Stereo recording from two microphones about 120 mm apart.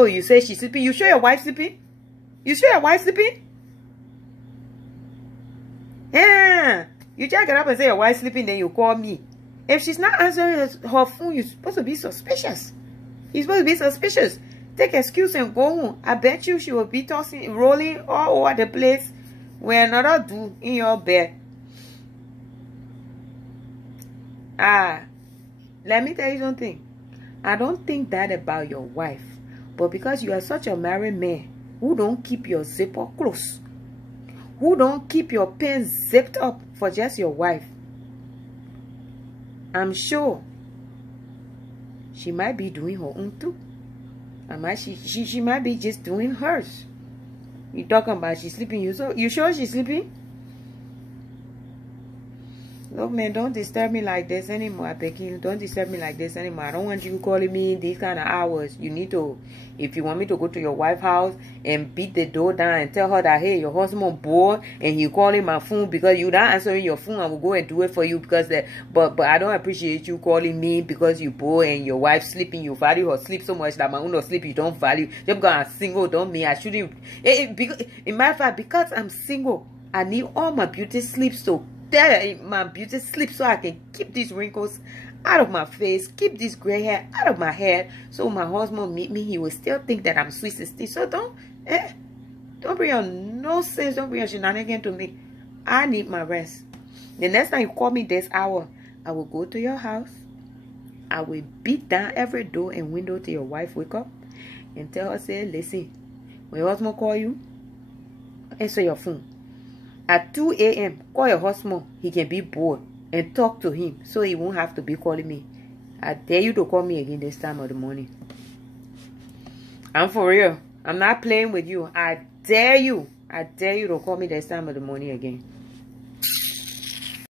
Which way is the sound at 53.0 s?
20° right (ahead or behind).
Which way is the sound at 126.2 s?
20° right (ahead or behind).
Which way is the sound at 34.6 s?
25° right (ahead or behind).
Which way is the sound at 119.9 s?
20° right (ahead or behind).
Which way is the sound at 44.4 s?
25° right (ahead or behind).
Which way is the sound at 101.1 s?
30° right (ahead or behind).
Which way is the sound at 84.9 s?
25° right (ahead or behind).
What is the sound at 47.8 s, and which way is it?
A woman's voice, 20° right (ahead or behind).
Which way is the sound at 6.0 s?
20° right (ahead or behind).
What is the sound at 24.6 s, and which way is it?
A woman's voice, 20° right (ahead or behind).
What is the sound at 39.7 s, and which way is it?
A woman's voice, 20° right (ahead or behind).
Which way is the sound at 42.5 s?
20° right (ahead or behind).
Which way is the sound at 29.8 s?
25° right (ahead or behind).